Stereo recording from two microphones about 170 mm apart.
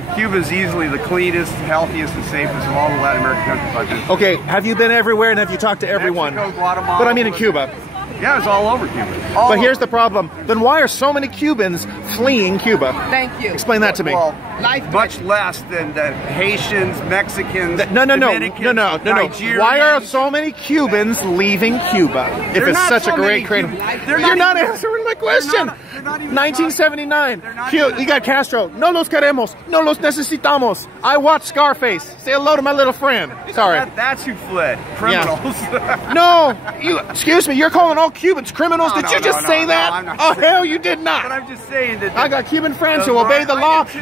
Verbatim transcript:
Cuba is easily the cleanest, healthiest, and safest of all the Latin American countries I've been to. Okay, have you been everywhere and have you talked to everyone? Mexico, Guatemala. But I mean in Cuba. Yeah, it's all over Cuba. All but over. Here's the problem. Then why are so many Cubans fleeing Cuba? Thank you. Explain that to me. Well, much less than the Haitians, Mexicans, the, no, no, no, Dominicans, no, no, no, no. Nigerians. Why are so many Cubans leaving Cuba? If they're it's such so a great country. You're not, not answering my question. They're not, they're not even nineteen seventy-nine. Cuba, you got Castro. No los queremos. No los necesitamos. I watched Scarface. Say hello to my little friend. Sorry. That, that's who fled. Criminals. Yeah. No. You, excuse me. You're calling all Cubans criminals? No, did no, you just no, say no, that? No, oh, hell, you did not. But I'm just saying that. I got Cuban friends who obey the law.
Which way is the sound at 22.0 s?
5° left (ahead or behind).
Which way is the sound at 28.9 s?
5° right (ahead or behind).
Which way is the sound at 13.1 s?
10° right (ahead or behind).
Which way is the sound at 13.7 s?
5° left (ahead or behind).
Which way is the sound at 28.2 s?
15° left (ahead or behind).